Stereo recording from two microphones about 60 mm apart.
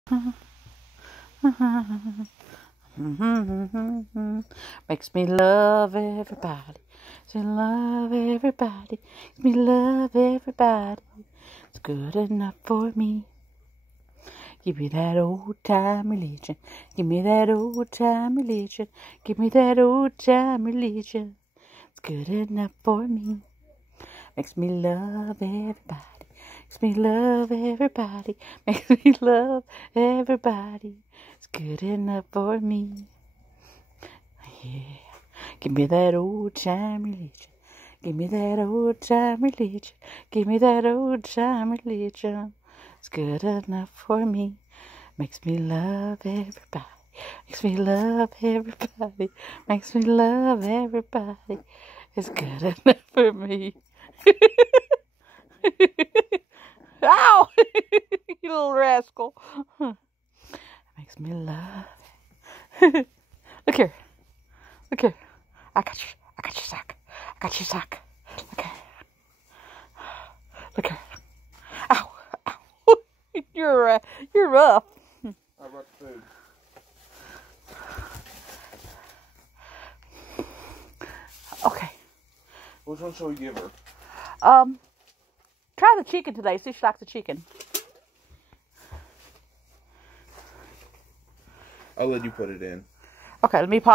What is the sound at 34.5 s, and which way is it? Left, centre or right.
Speech, left.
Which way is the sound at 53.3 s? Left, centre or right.
Left.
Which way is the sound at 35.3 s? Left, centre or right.
Left.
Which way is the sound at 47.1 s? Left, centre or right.
Centre.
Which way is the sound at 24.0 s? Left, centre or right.
Left.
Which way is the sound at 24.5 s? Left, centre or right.
Left.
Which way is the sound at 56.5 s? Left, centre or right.
Left.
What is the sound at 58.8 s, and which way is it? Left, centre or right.
A woman's voice, left.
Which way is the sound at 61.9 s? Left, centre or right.
Left.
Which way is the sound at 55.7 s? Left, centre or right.
Centre.